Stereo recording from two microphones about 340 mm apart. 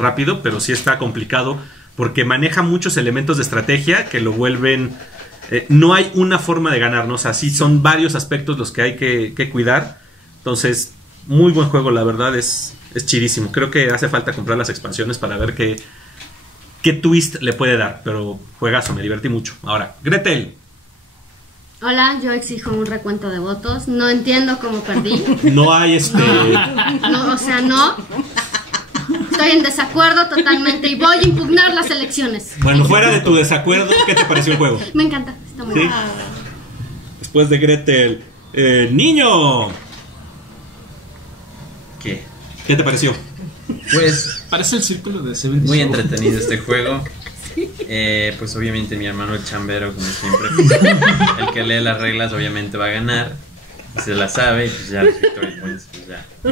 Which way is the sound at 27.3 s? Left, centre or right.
Centre.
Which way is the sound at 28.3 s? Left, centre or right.
Left.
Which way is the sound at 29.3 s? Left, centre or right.
Centre.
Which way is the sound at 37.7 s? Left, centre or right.
Right.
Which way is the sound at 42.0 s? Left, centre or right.
Centre.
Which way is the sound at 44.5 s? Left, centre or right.
Centre.